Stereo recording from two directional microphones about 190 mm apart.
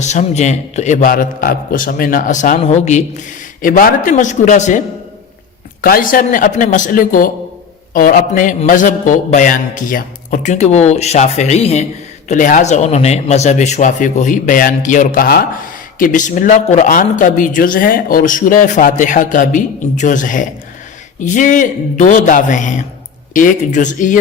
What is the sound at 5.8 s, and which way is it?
A man's voice, 50° left (ahead or behind).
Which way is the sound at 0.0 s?
35° left (ahead or behind).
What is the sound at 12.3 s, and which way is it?
A man's voice, 45° left (ahead or behind).